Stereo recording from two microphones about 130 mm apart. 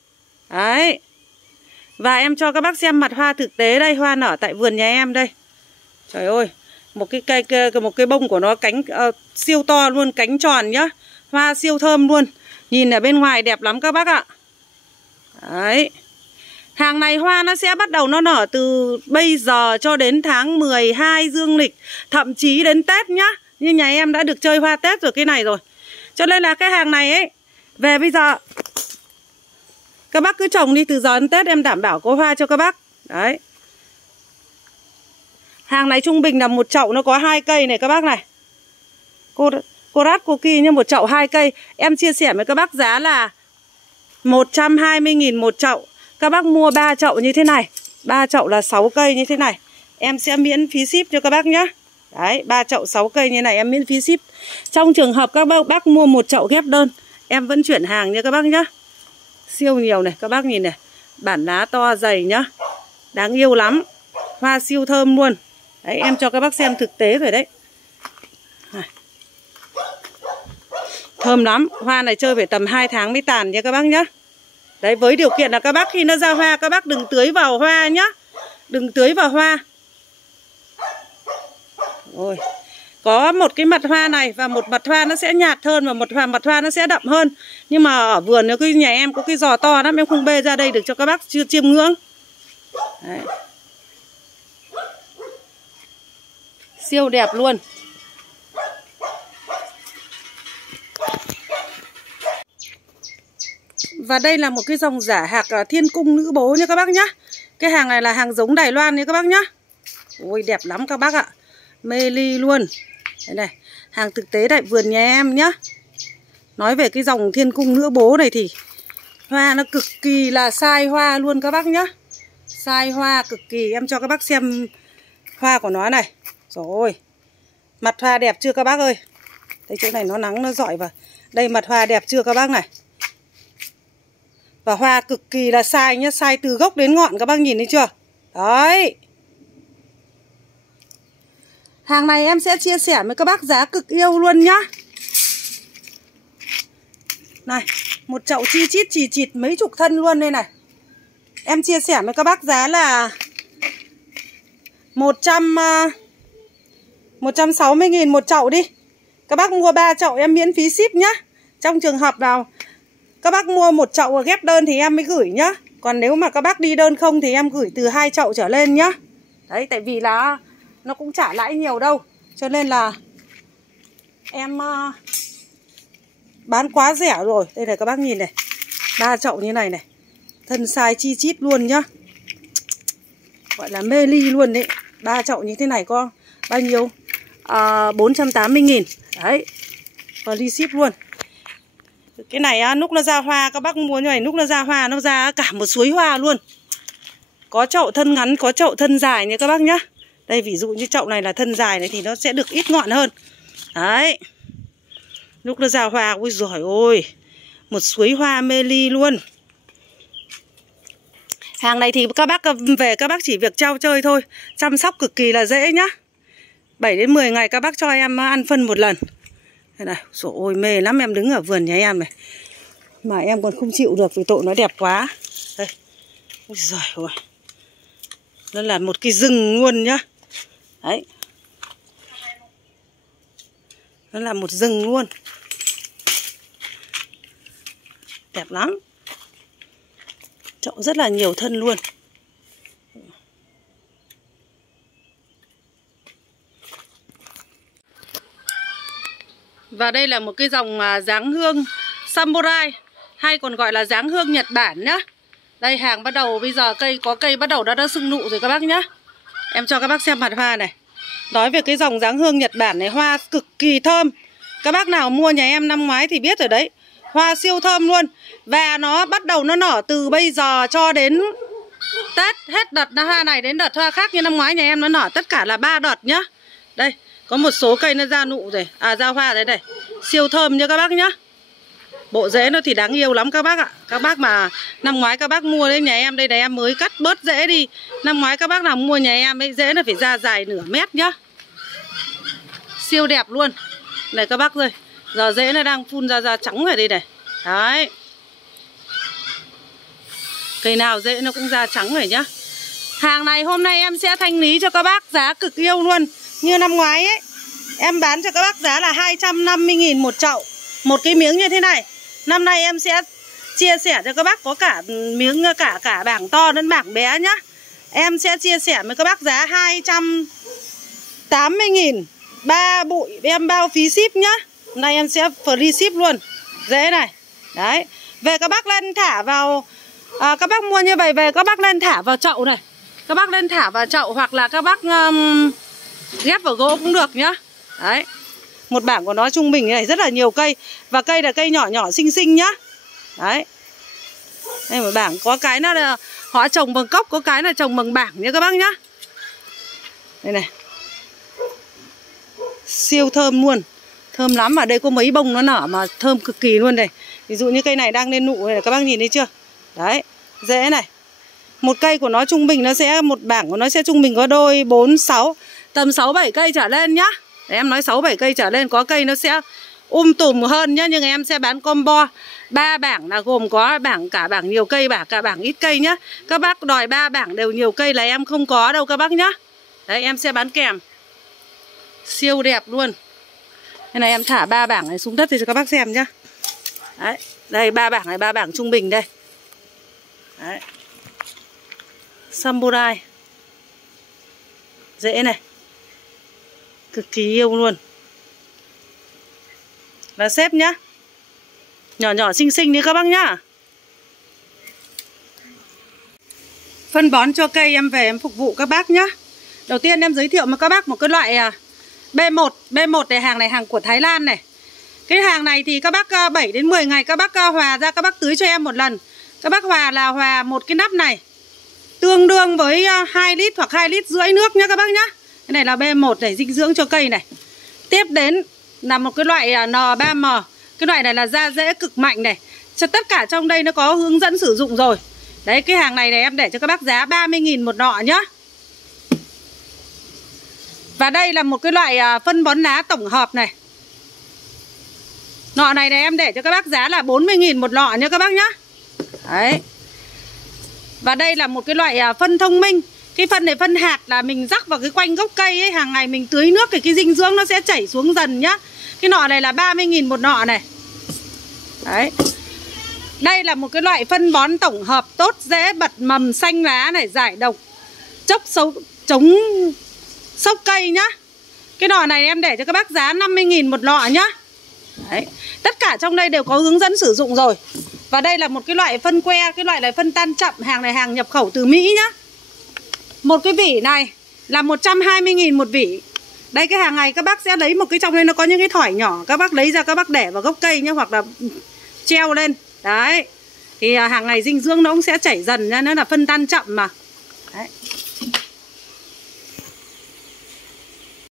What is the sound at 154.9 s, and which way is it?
Speech, 5° left (ahead or behind).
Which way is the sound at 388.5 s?
25° right (ahead or behind).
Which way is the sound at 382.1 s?
10° right (ahead or behind).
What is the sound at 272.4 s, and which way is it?
A woman's voice, 10° right (ahead or behind).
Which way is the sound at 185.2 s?
10° left (ahead or behind).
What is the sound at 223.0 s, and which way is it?
Speech, 90° right.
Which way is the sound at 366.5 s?
30° right (ahead or behind).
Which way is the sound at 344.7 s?
Centre (ahead or behind).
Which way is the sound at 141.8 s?
20° right (ahead or behind).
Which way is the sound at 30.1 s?
30° right (ahead or behind).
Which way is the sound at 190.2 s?
10° right (ahead or behind).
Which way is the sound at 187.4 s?
20° right (ahead or behind).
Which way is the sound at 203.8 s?
25° right (ahead or behind).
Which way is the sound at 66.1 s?
30° right (ahead or behind).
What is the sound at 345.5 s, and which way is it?
Speech, 20° right (ahead or behind).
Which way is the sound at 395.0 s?
10° left (ahead or behind).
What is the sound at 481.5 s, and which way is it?
A woman's voice, 10° right (ahead or behind).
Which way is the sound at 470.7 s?
5° right (ahead or behind).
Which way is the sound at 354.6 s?
20° right (ahead or behind).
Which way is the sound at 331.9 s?
35° right (ahead or behind).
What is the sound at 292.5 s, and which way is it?
Dog, 10° right (ahead or behind).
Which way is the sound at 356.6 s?
15° right (ahead or behind).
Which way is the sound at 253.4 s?
5° right (ahead or behind).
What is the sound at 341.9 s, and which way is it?
Speech, 5° right (ahead or behind).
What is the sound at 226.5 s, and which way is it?
Speech, 5° right (ahead or behind).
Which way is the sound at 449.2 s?
10° left (ahead or behind).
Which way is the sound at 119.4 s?
20° right (ahead or behind).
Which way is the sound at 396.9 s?
5° left (ahead or behind).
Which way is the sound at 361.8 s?
25° right (ahead or behind).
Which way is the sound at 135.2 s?
15° right (ahead or behind).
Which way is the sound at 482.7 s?
30° right (ahead or behind).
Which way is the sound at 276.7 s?
5° right (ahead or behind).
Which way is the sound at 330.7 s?
20° right (ahead or behind).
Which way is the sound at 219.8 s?
15° right (ahead or behind).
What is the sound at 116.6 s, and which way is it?
Speech, 15° right (ahead or behind).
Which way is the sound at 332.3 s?
45° right (ahead or behind).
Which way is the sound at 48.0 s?
25° right (ahead or behind).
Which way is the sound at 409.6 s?
20° right (ahead or behind).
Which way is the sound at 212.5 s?
Centre (ahead or behind).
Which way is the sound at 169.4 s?
15° right (ahead or behind).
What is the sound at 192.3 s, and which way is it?
Speech, centre (ahead or behind).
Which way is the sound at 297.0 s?
10° left (ahead or behind).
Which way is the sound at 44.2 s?
20° right (ahead or behind).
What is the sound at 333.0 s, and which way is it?
Speech, 30° right (ahead or behind).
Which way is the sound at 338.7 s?
5° left (ahead or behind).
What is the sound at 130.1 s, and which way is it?
Speech, 10° right (ahead or behind).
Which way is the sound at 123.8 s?
20° right (ahead or behind).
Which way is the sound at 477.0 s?
25° left (ahead or behind).